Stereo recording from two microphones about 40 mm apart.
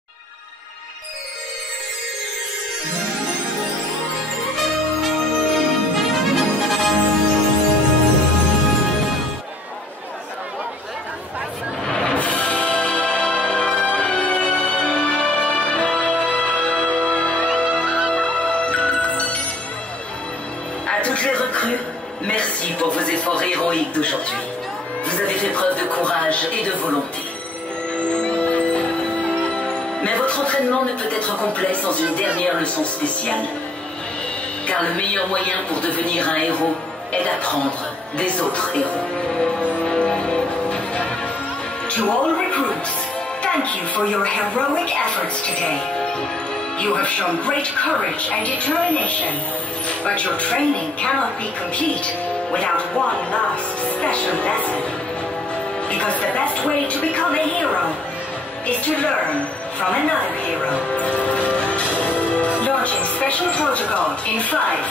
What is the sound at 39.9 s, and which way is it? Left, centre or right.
Music, left.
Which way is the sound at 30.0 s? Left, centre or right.
Left.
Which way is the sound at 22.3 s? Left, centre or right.
Left.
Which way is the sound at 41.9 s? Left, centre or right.
Left.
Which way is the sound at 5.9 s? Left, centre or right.
Centre.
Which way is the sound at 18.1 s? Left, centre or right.
Left.